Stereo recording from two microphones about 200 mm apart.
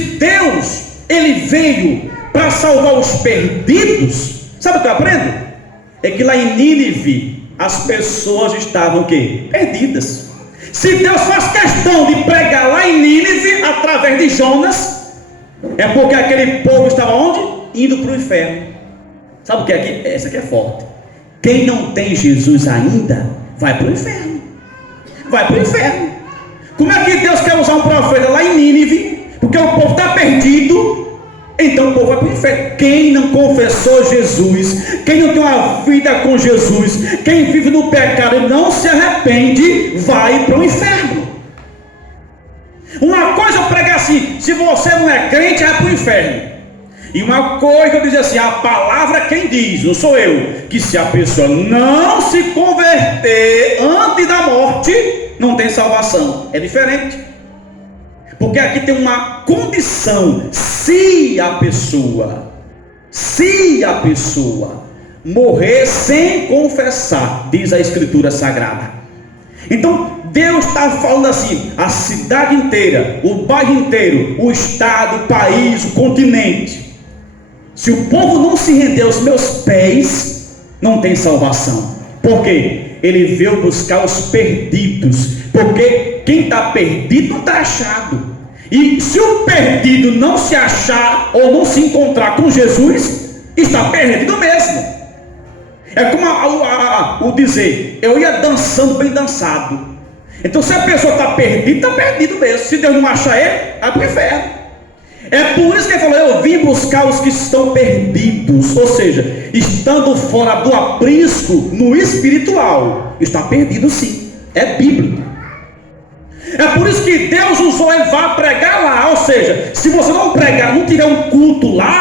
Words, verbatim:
Deus, ele veio para salvar os perdidos. Sabe o que eu aprendo? É que lá em Nínive as pessoas estavam o quê? Perdidas. Se Deus faz questão de pregar lá em Nínive através de Jonas, é porque aquele povo estava onde? Indo para o inferno. Sabe o que é aqui? Essa aqui é forte. Quem não tem Jesus ainda vai para o inferno. Vai para o inferno. Como é que Deus quer usar um profeta lá em Nínive? Porque o povo está perdido. Então o povo vai para o inferno. Quem não confessou Jesus, quem não tem uma vida com Jesus, quem vive no pecado e não se arrepende, vai para o inferno. Uma coisa eu pregar assim: se você não é crente, vai para o inferno. E uma coisa eu dizer assim: a palavra é quem diz, não sou eu, que se a pessoa não se converter antes da morte, não tem salvação. É diferente. Porque aqui tem uma condição: se a pessoa, se a pessoa morrer sem confessar, diz a Escritura Sagrada. Então Deus está falando assim: a cidade inteira, o bairro inteiro, o estado, o país, o continente, se o povo não se render aos meus pés, não tem salvação. Por quê? Ele veio buscar os perdidos. Porque quem está perdido não está achado. E se o perdido não se achar ou não se encontrar com Jesus, está perdido mesmo. É como a, a, a, o dizer: eu ia dançando bem dançado. Então se a pessoa está perdida, está perdido mesmo. Se Deus não achar ele, vai para o inferno. É por isso que ele falou: eu vim buscar os que estão perdidos. Ou seja, estando fora do aprisco no espiritual, está perdido sim. É bíblico. É por isso que Deus usou ele, vá pregar lá. Ou seja, se você não pregar, não tiver um culto lá,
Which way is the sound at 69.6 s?
50° left (ahead or behind).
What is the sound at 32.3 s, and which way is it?
Speech, 50° left (ahead or behind).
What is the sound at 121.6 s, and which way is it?
Speech, 50° left (ahead or behind).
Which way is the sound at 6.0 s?
50° left (ahead or behind).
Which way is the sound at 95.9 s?
50° left (ahead or behind).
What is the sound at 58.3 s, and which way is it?
A man's voice, 50° left (ahead or behind).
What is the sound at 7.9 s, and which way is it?
Speech, 50° left (ahead or behind).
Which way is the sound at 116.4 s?
50° left (ahead or behind).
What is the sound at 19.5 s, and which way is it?
Speech, 50° left (ahead or behind).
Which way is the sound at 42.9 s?
50° left (ahead or behind).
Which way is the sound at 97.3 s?
50° left (ahead or behind).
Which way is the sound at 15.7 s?
55° left (ahead or behind).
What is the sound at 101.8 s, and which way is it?
Speech, 50° left (ahead or behind).